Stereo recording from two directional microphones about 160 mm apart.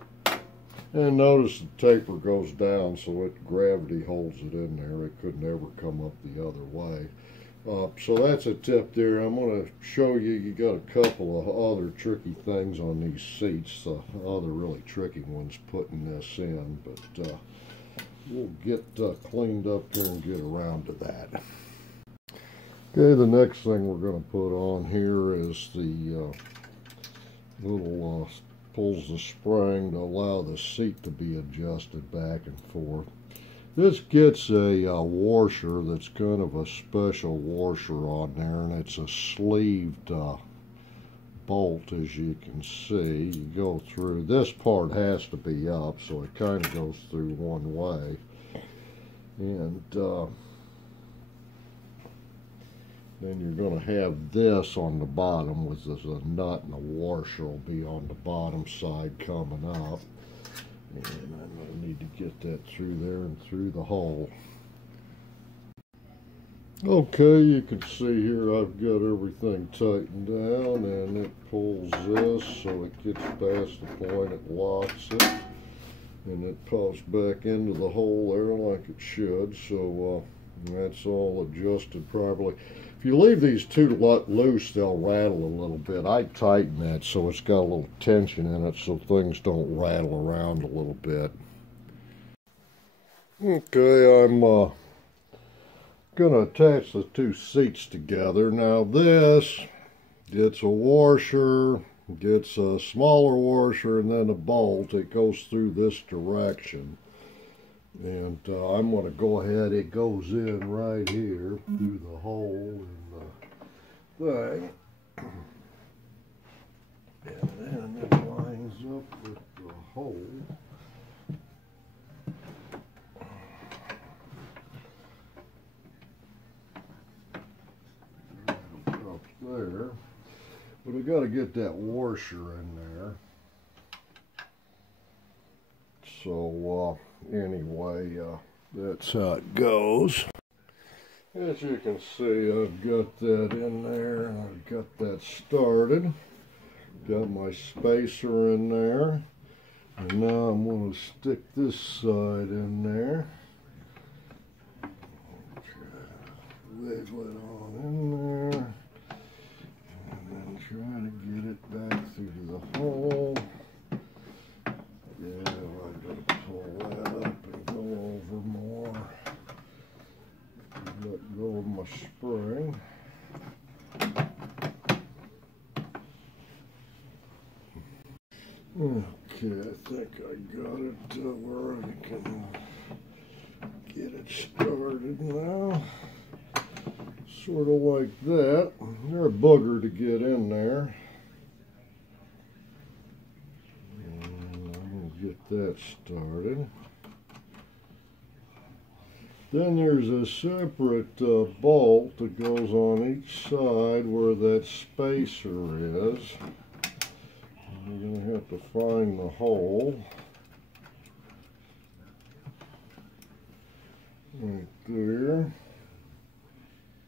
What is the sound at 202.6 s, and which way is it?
Speech, 45° left (ahead or behind).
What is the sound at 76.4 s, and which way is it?
Speech, 55° left (ahead or behind).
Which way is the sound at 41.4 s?
45° left (ahead or behind).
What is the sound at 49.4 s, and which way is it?
Speech, 30° left (ahead or behind).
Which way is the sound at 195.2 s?
50° left (ahead or behind).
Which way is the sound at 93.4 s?
60° left (ahead or behind).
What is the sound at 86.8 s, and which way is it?
Speech, 45° left (ahead or behind).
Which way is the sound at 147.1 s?
50° left (ahead or behind).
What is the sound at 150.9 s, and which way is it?
Speech, 25° left (ahead or behind).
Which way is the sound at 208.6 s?
45° left (ahead or behind).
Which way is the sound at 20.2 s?
65° left (ahead or behind).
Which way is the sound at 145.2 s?
45° left (ahead or behind).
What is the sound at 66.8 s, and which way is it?
Speech, 50° left (ahead or behind).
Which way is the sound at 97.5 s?
40° left (ahead or behind).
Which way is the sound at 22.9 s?
25° left (ahead or behind).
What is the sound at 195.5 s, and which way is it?
Speech, 50° left (ahead or behind).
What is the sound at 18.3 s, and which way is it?
Speech, 40° left (ahead or behind).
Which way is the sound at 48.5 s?
45° left (ahead or behind).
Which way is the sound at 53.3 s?
50° left (ahead or behind).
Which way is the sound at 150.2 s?
40° left (ahead or behind).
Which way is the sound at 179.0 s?
40° left (ahead or behind).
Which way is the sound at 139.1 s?
35° left (ahead or behind).